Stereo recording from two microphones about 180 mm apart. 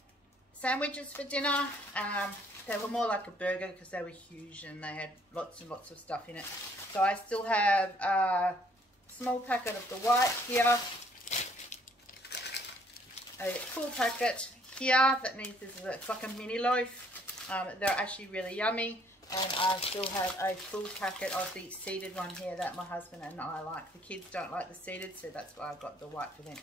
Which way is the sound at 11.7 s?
40° left (ahead or behind).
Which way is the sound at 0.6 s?
5° left (ahead or behind).